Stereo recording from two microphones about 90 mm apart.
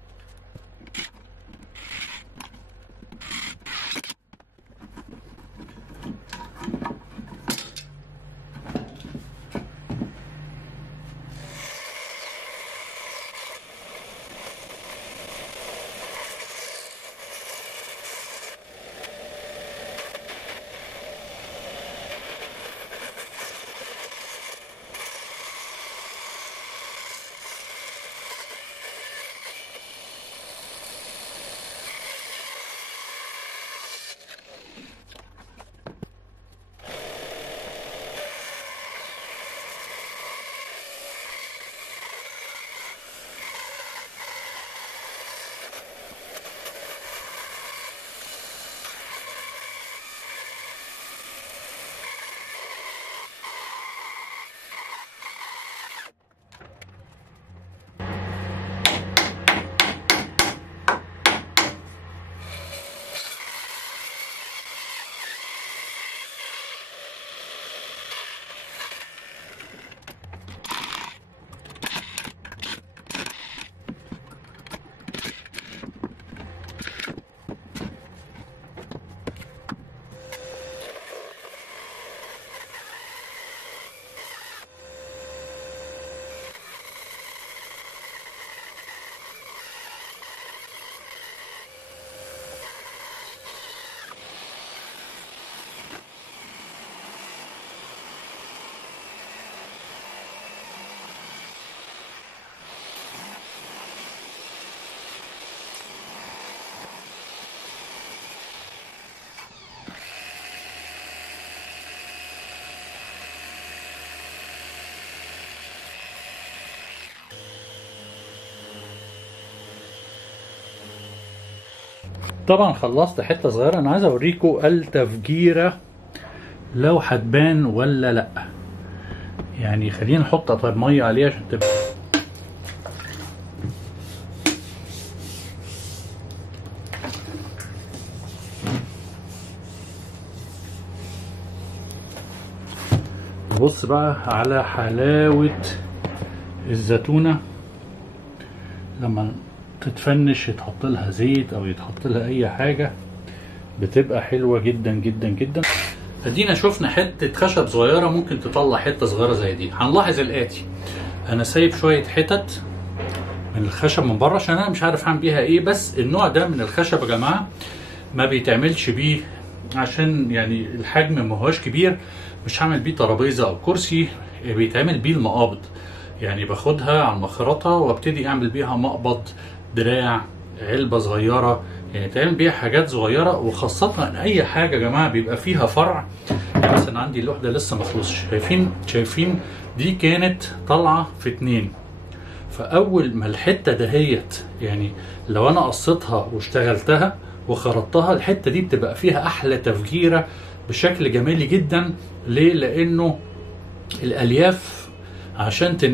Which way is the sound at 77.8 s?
20° right (ahead or behind).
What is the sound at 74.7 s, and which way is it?
Vehicle, 20° left (ahead or behind).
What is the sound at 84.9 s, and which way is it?
Printer, 20° left (ahead or behind).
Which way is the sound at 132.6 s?
20° right (ahead or behind).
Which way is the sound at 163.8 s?
10° right (ahead or behind).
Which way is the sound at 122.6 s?
15° left (ahead or behind).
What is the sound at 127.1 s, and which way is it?
Speech, 20° left (ahead or behind).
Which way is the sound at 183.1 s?
10° right (ahead or behind).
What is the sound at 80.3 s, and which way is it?
Printer, 20° left (ahead or behind).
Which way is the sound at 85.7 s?
20° left (ahead or behind).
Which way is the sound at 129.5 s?
15° left (ahead or behind).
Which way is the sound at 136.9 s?
20° right (ahead or behind).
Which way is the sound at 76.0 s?
20° right (ahead or behind).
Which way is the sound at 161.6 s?
10° right (ahead or behind).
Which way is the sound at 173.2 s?
5° right (ahead or behind).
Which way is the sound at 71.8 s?
15° left (ahead or behind).